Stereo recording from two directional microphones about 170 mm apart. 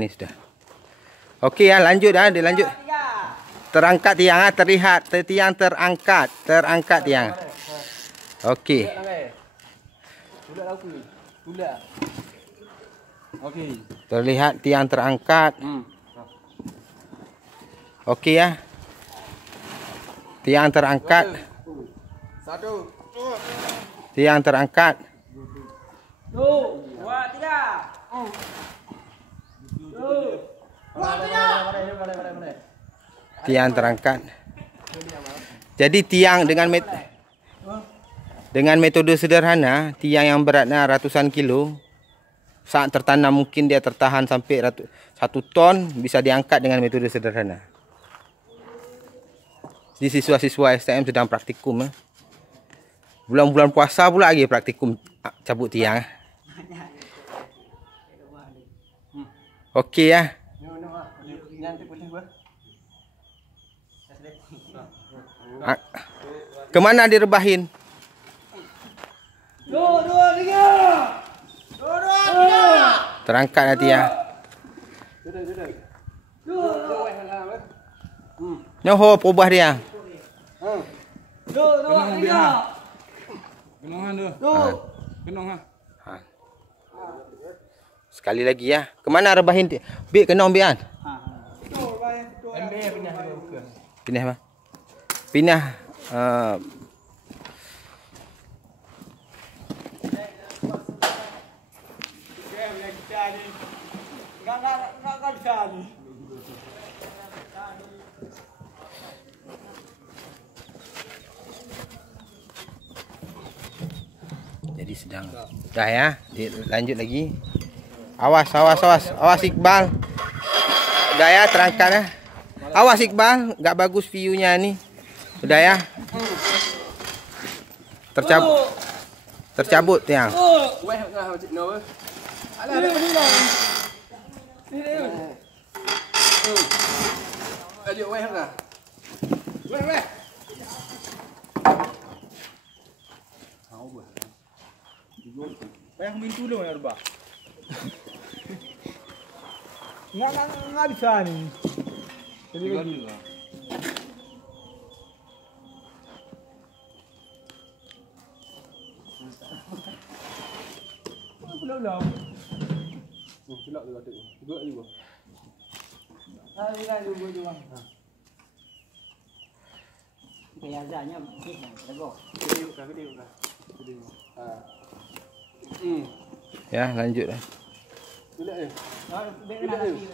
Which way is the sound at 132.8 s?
30° right (ahead or behind).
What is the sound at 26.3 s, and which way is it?
A man's voice, 20° right (ahead or behind).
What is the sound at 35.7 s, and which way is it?
Speech, 5° right (ahead or behind).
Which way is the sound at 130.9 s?
5° right (ahead or behind).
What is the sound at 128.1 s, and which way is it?
Speech, 5° right (ahead or behind).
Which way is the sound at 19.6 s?
5° right (ahead or behind).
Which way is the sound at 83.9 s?
70° right (ahead or behind).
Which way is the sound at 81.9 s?
60° right (ahead or behind).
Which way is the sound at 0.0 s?
5° right (ahead or behind).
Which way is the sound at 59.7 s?
5° right (ahead or behind).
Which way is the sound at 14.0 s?
5° right (ahead or behind).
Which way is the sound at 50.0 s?
5° right (ahead or behind).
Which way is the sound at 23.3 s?
15° right (ahead or behind).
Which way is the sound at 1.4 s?
5° right (ahead or behind).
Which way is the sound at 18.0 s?
5° right (ahead or behind).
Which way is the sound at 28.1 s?
10° right (ahead or behind).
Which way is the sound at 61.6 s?
25° right (ahead or behind).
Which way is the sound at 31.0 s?
15° right (ahead or behind).